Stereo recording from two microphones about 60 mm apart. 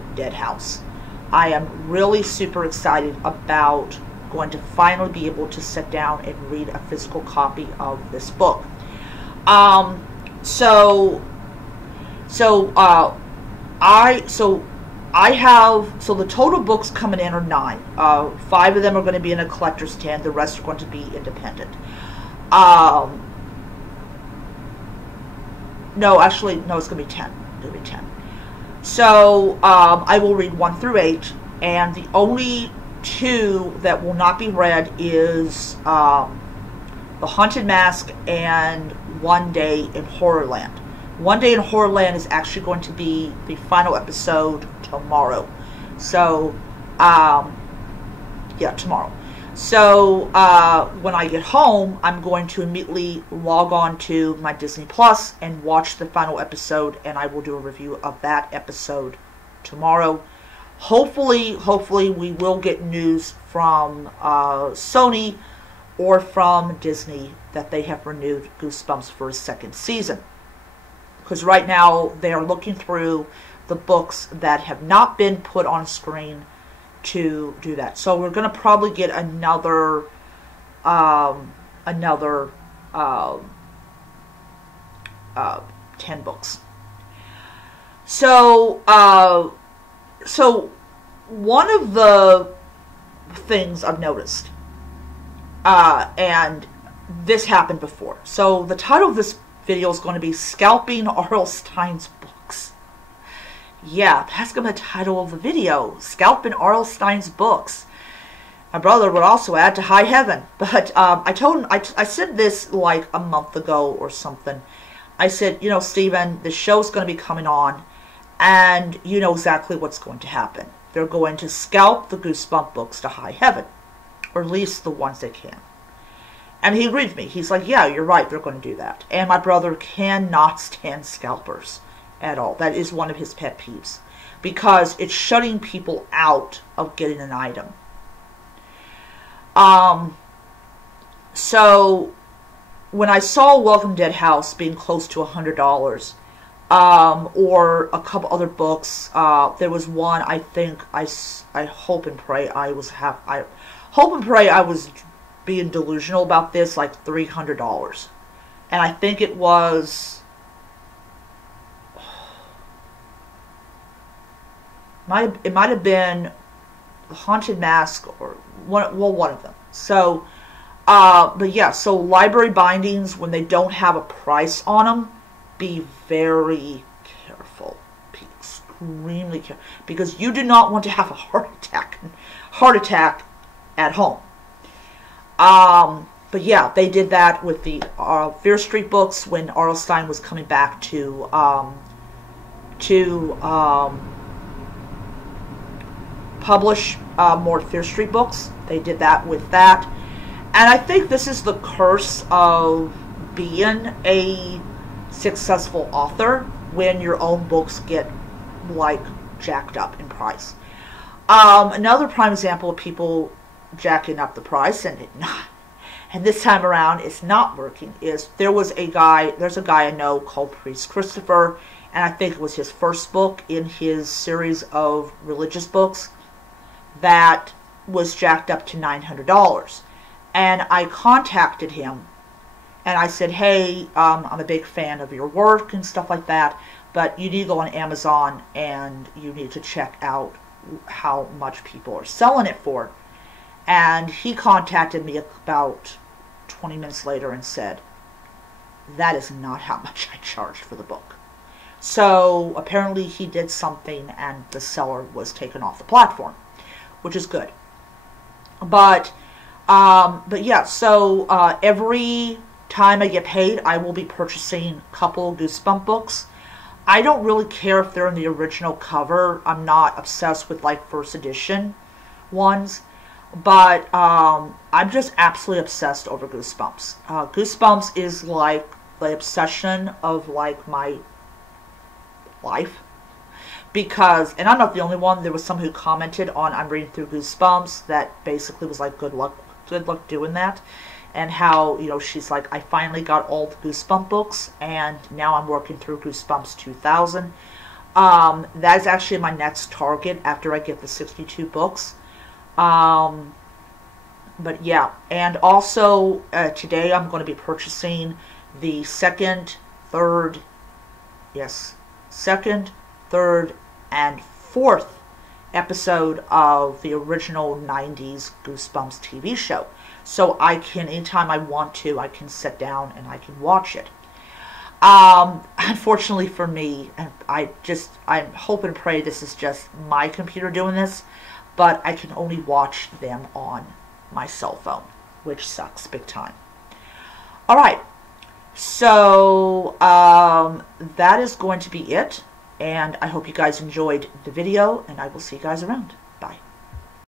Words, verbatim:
Dead House. I am really super excited about going to finally be able to sit down and read a physical copy of this book. Um, so, so, uh, I, so, I have, so the total books coming in are nine. Uh, five of them are going to be in a collector's tin. The rest are going to be independent. Um, no, actually, no, it's going to be ten. It'll be ten. So, um, I will read one through eight, and the only two that will not be read is um, The Haunted Mask and One Day in Horrorland. One Day in Horrorland is actually going to be the final episode tomorrow. So, um, yeah, tomorrow. So, uh, when I get home, I'm going to immediately log on to my Disney Plus and watch the final episode, and I will do a review of that episode tomorrow. Hopefully, hopefully we will get news from uh, Sony or from Disney that they have renewed Goosebumps for a second season. Because right now they are looking through the books that have not been put on screen to do that. So we're going to probably get another, um, another uh, uh, ten books. So, uh, so one of the things I've noticed, uh, and this happened before. So the title of this video is going to be Scalping R L Stine's Books. Yeah, that's going to be the title of the video. Scalping R L Stine's Books. My brother would also add to high heaven. But um, I told him, I, I said this like a month ago or something. I said, you know, Steven, the show's going to be coming on, and you know exactly what's going to happen. They're going to scalp the Goosebump books to high heaven. Or at least the ones they can. And he agreed with me. He's like, yeah, you're right, they're going to do that. And my brother cannot stand scalpers at all. That is one of his pet peeves. Because it's shutting people out of getting an item. Um, so, when I saw Welcome Dead House being close to one hundred dollars, um, or a couple other books, uh, there was one, I think, I, I hope and pray I was, have, I hope and pray I was being delusional about this, like three hundred dollars. And I think it was, might it might have been Haunted Mask or one, well, one of them. So, uh, but yeah, so library bindings, when they don't have a price on them, be very careful. Be extremely careful. Because you do not want to have a heart attack. Heart attack at home. Um, but yeah, they did that with the uh, Fear Street books when R L Stine was coming back to, um, to um, publish uh, more Fear Street books. They did that with that. And I think this is the curse of being a successful author when your own books get, like, jacked up in price. Um, another prime example of people jacking up the price, and it not, and this time around it's not working, is there was a guy, there's a guy I know called Priest Christopher, and I think it was his first book in his series of religious books that was jacked up to nine hundred dollars. And I contacted him, and I said, hey, um, I'm a big fan of your work and stuff like that, but you need to go on Amazon and you need to check out how much people are selling it for. And he contacted me about twenty minutes later and said, that is not how much I charged for the book. So apparently he did something and the seller was taken off the platform, which is good. But, um, but yeah, so uh, every time I get paid, I will be purchasing a couple Goosebump books. I don't really care if they're in the original cover. I'm not obsessed with like first edition ones. But um, I'm just absolutely obsessed over Goosebumps. Uh, Goosebumps is like the obsession of like my life. Because, and I'm not the only one, there was someone who commented on I'm reading through Goosebumps that basically was like, good luck, good luck doing that. And how, you know, she's like, I finally got all the Goosebump books and now I'm working through Goosebumps two thousand. Um, that is actually my next target after I get the sixty-two books. Um, but yeah, and also uh, today I'm going to be purchasing the second, third, yes, second, third, and fourth episode of the original nineties Goosebumps T V show. So I can, anytime I want to, I can sit down and I can watch it. Um, unfortunately for me, and I just, I hope and pray this is just my computer doing this, but I can only watch them on my cell phone, which sucks big time. Alright, so um, that is going to be it, and I hope you guys enjoyed the video, and I will see you guys around.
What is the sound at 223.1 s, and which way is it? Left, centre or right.
Speech, right.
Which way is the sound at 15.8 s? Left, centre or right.
Right.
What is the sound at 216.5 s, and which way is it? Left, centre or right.
Speech, right.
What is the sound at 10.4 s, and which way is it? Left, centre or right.
Speech, right.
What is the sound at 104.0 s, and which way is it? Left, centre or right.
Speech, right.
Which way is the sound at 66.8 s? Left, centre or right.
Right.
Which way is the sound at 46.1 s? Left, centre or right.
Right.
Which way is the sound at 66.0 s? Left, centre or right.
Right.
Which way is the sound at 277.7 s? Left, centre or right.
Right.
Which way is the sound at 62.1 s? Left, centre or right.
Right.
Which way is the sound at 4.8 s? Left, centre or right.
Right.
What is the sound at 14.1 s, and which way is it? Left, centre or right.
Speech, right.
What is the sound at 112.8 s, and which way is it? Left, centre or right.
Speech, right.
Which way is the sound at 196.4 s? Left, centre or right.
Right.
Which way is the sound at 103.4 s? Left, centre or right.
Right.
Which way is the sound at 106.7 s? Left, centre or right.
Right.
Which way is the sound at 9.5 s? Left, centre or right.
Right.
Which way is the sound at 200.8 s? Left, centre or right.
Right.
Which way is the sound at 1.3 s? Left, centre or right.
Right.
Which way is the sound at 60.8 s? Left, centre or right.
Right.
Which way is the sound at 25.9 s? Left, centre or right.
Right.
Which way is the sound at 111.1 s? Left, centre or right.
Right.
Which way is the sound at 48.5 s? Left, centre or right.
Right.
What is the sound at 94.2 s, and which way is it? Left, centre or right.
Speech, right.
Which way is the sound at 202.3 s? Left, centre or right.
Right.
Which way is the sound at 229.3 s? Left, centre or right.
Right.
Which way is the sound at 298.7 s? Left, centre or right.
Right.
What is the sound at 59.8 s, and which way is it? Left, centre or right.
Speech, right.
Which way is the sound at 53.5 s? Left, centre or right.
Right.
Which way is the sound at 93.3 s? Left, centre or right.
Right.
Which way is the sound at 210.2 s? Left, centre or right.
Right.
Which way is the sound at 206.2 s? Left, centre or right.
Right.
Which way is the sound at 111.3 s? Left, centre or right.
Right.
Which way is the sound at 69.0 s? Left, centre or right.
Right.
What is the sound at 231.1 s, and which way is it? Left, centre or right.
Speech, right.